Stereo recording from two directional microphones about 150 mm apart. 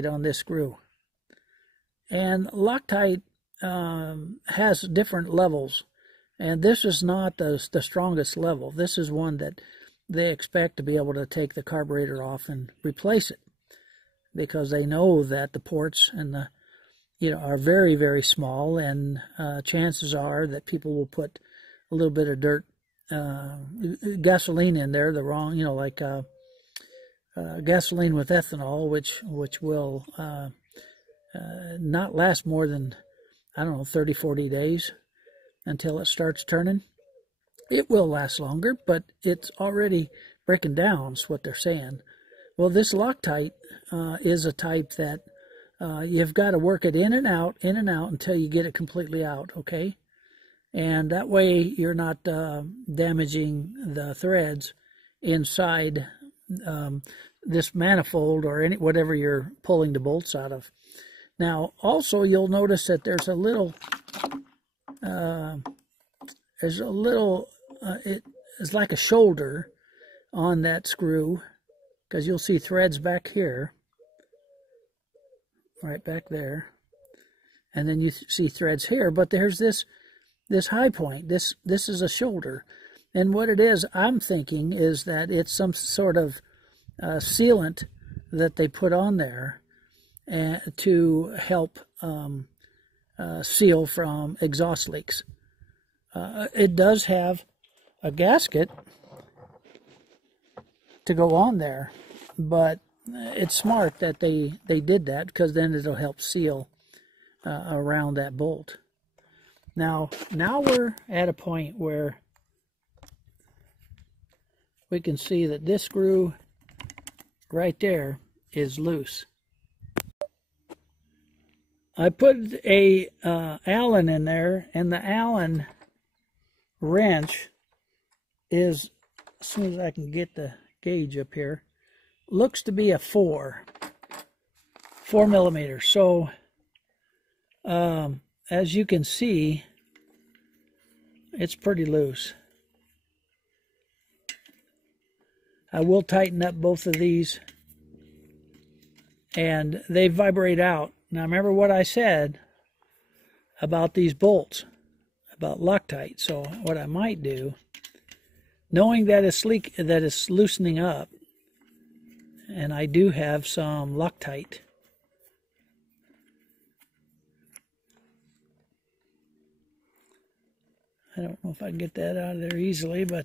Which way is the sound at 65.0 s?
30° right (ahead or behind).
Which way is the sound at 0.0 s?
25° right (ahead or behind).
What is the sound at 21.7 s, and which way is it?
Speech, 30° right (ahead or behind).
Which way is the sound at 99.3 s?
5° right (ahead or behind).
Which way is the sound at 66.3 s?
30° right (ahead or behind).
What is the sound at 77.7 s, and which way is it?
Speech, 30° right (ahead or behind).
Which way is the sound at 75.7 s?
25° right (ahead or behind).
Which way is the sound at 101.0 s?
25° right (ahead or behind).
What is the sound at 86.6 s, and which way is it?
Speech, 30° right (ahead or behind).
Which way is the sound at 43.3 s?
30° right (ahead or behind).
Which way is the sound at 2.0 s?
30° right (ahead or behind).